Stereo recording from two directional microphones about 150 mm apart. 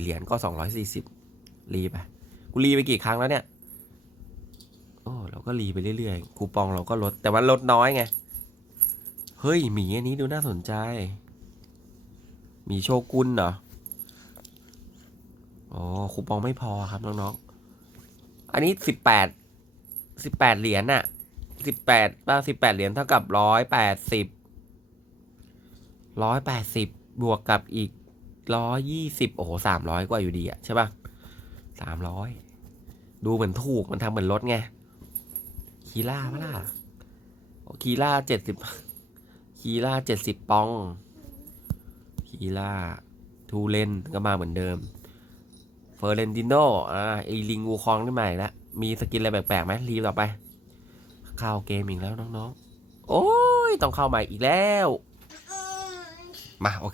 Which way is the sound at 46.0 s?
15° right (ahead or behind).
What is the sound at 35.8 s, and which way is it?
Speech, 15° right (ahead or behind).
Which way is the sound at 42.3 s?
15° right (ahead or behind).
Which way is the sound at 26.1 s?
15° right (ahead or behind).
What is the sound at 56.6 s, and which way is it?
Speech, 10° right (ahead or behind).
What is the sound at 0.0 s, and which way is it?
Speech, 15° right (ahead or behind).